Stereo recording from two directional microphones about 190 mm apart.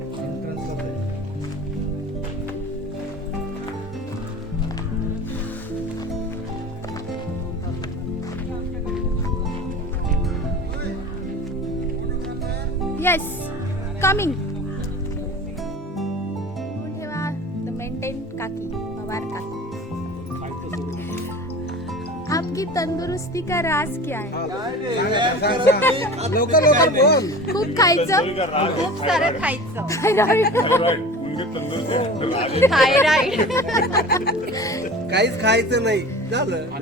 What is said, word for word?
Yes, coming. The maintained काकी, पवार काकी. आपकी तंदुरुस्ती का राज क्या है? लोकल लोकल बोल. खूप खायचं, खूप सारं खायचं. थायरॉइड. काहीच खायचं नाही झालं.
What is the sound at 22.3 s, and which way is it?
Speech, 15° left (ahead or behind).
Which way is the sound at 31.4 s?
30° left (ahead or behind).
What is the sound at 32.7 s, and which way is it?
Speech, centre (ahead or behind).